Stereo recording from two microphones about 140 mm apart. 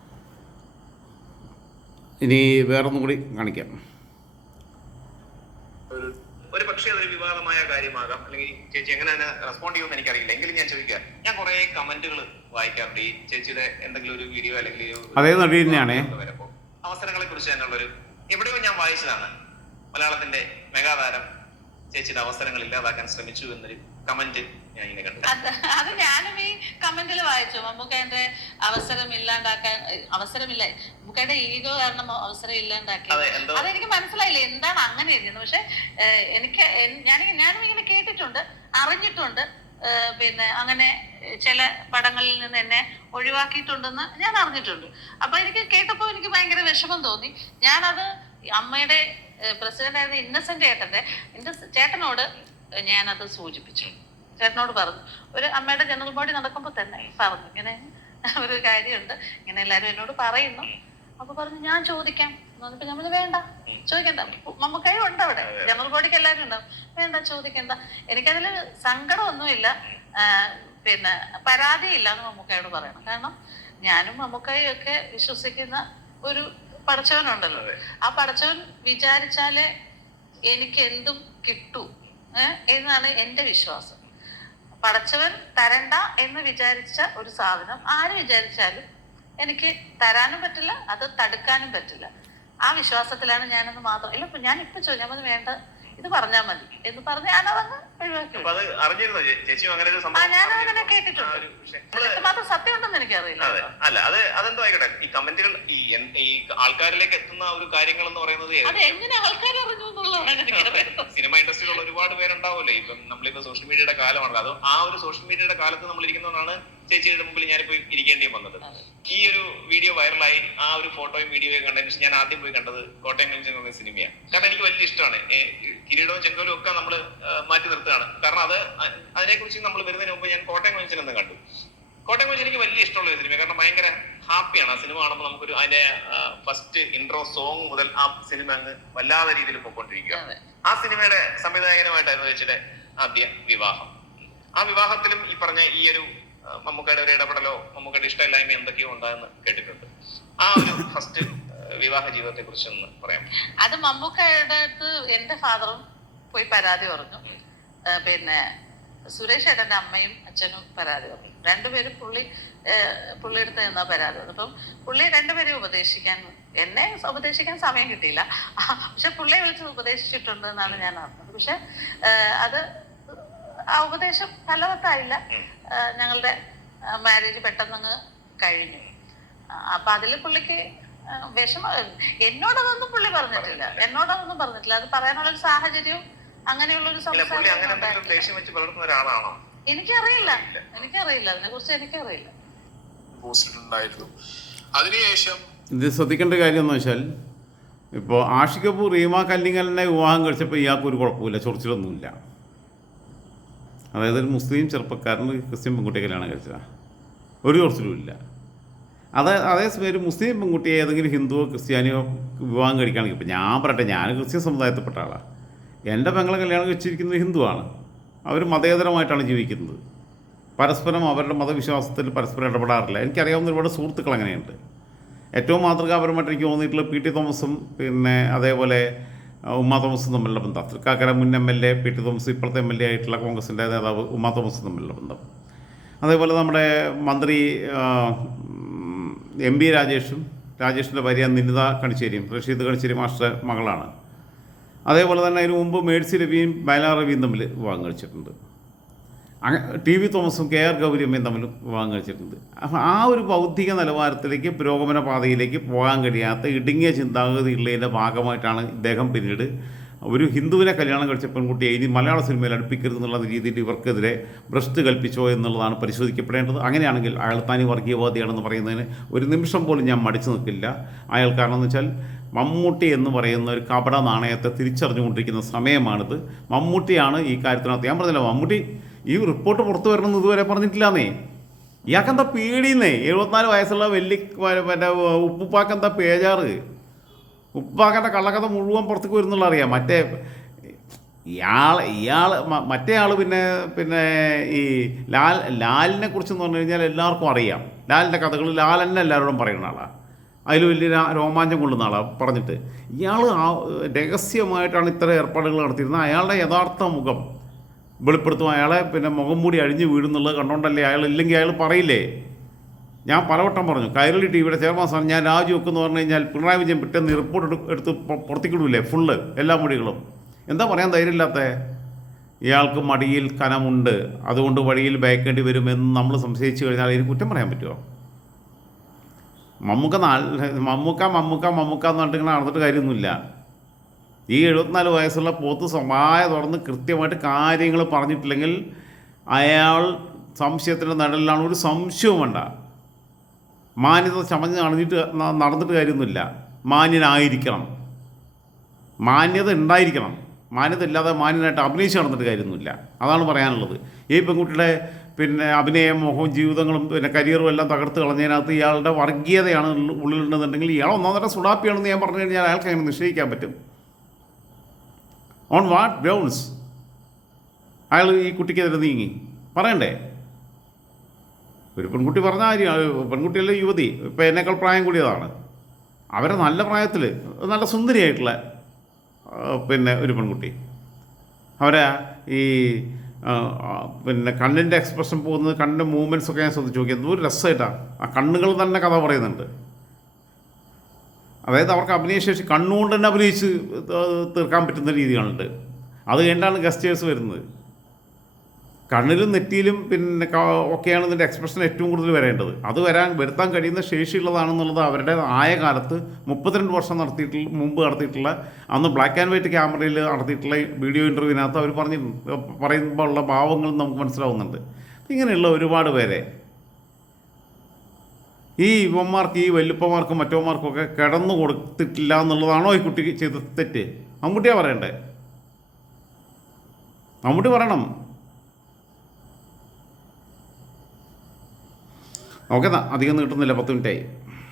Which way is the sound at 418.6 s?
Centre (ahead or behind).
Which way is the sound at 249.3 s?
Centre (ahead or behind).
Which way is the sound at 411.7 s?
5° left (ahead or behind).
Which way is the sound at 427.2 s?
Centre (ahead or behind).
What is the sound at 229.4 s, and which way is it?
A man's voice, centre (ahead or behind).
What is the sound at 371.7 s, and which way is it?
A man's voice, 5° right (ahead or behind).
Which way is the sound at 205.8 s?
5° left (ahead or behind).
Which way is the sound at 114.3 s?
45° left (ahead or behind).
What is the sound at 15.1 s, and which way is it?
A man's voice, centre (ahead or behind).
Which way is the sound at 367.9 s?
5° right (ahead or behind).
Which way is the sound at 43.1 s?
Centre (ahead or behind).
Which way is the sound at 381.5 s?
Centre (ahead or behind).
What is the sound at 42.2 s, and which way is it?
A woman's voice, 15° right (ahead or behind).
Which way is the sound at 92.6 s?
20° left (ahead or behind).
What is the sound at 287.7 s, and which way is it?
Speech, centre (ahead or behind).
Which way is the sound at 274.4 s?
Centre (ahead or behind).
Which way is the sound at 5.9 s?
20° right (ahead or behind).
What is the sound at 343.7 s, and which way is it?
A man's voice, centre (ahead or behind).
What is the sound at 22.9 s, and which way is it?
A man's voice, 50° left (ahead or behind).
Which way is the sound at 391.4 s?
Centre (ahead or behind).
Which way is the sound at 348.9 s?
Centre (ahead or behind).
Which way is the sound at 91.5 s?
20° left (ahead or behind).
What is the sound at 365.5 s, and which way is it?
A man's voice, centre (ahead or behind).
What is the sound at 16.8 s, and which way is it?
A man's voice, 45° left (ahead or behind).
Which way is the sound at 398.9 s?
Centre (ahead or behind).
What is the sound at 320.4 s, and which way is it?
A man's voice, centre (ahead or behind).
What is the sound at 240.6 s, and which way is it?
A man's voice, centre (ahead or behind).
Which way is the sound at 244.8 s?
Centre (ahead or behind).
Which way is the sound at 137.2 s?
30° left (ahead or behind).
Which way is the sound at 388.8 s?
Centre (ahead or behind).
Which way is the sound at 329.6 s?
Centre (ahead or behind).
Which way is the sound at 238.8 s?
Centre (ahead or behind).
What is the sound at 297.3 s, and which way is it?
A man's voice, centre (ahead or behind).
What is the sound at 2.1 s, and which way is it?
A man's voice, centre (ahead or behind).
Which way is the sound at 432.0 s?
Centre (ahead or behind).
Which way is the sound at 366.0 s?
Centre (ahead or behind).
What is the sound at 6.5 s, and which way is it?
A man's voice, 25° right (ahead or behind).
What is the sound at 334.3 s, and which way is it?
A man's voice, centre (ahead or behind).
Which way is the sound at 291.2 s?
Centre (ahead or behind).